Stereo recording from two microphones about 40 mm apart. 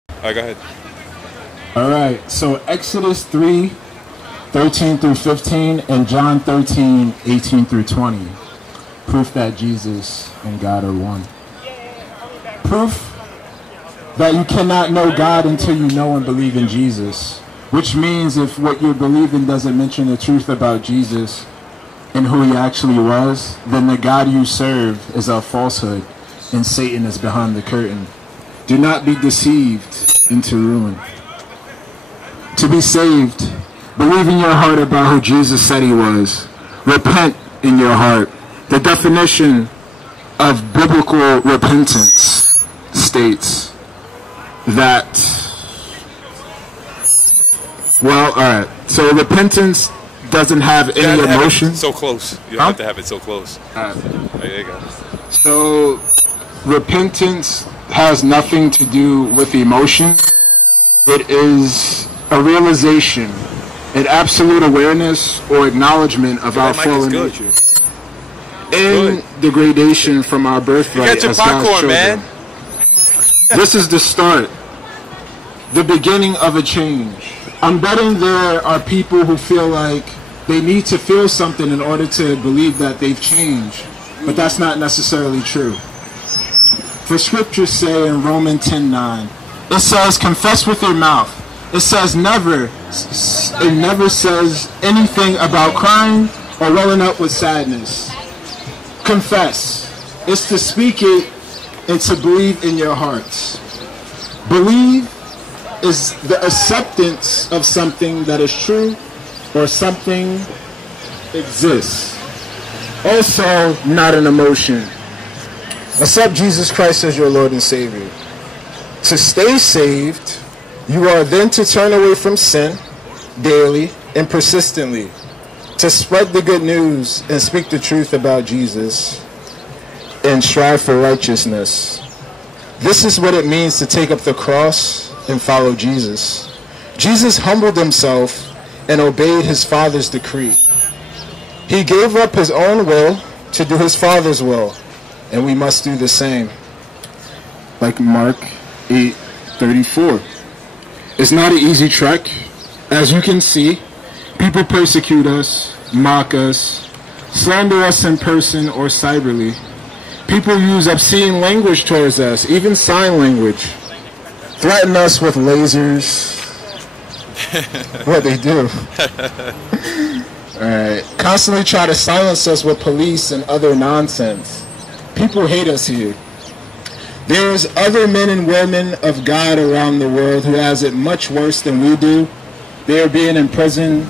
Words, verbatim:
All right, go ahead. All right, so Exodus three, thirteen through fifteen, and John thirteen, eighteen through twenty. Proof that Jesus and God are one. Proof that you cannot know God until you know and believe in Jesus. Which means if what you're believing doesn't mention the truth about Jesus and who he actually was, then the God you serve is a falsehood and Satan is behind the curtain. Do not be deceived into ruin. To be saved, believe in your heart about who Jesus said he was. Repent in your heart. The definition of biblical repentance states that, well, all right, so repentance doesn't have any emotion. So close. You huh? have to have it so close. All right. There you go. So repentance has nothing to do with emotion. It is a realization, an absolute awareness or acknowledgement of yeah, our fallen nature and degradation from our birthright as God's children. Man. This is the start, the beginning of a change. I'm betting there are people who feel like they need to feel something in order to believe that they've changed, but that's not necessarily true. For scriptures say in Romans ten nine, it says, confess with your mouth. It says never, it never says anything about crying or welling up with sadness. Confess. It's to speak it and to believe in your hearts. Believe is the acceptance of something that is true or something exists. Also, not an emotion. Accept Jesus Christ as your Lord and Savior. To stay saved, you are then to turn away from sin daily and persistently, to spread the good news and speak the truth about Jesus and strive for righteousness. This is what it means to take up the cross and follow Jesus. Jesus humbled himself and obeyed his Father's decree. He gave up his own will to do his Father's will, and we must do the same. Like Mark eight thirty-four. It's not an easy trek. As you can see, people persecute us, mock us, slander us in person or cyberly. People use obscene language towards us, even sign language. Threaten us with lasers. What they do. Alright. Constantly try to silence us with police and other nonsense. People hate us here. There's other men and women of God around the world who has it much worse than we do. They are being imprisoned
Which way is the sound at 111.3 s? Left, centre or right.
Centre.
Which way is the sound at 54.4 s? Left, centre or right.
Centre.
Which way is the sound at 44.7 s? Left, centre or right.
Right.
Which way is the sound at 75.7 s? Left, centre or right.
Right.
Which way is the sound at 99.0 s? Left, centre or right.
Centre.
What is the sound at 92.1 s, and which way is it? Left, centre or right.
A man's voice, centre.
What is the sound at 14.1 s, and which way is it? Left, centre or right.
A man's voice, left.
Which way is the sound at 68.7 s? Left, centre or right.
Right.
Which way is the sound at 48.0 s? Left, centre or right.
Right.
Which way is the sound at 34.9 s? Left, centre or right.
Centre.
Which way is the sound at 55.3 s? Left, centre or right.
Right.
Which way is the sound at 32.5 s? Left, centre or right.
Centre.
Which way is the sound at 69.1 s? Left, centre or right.
Right.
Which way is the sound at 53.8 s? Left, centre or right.
Right.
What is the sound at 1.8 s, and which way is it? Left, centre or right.
A man's voice, centre.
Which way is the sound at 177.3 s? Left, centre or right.
Centre.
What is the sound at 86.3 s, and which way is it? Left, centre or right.
Train wheels squealing, left.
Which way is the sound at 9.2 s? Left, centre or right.
Centre.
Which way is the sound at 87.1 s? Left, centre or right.
Centre.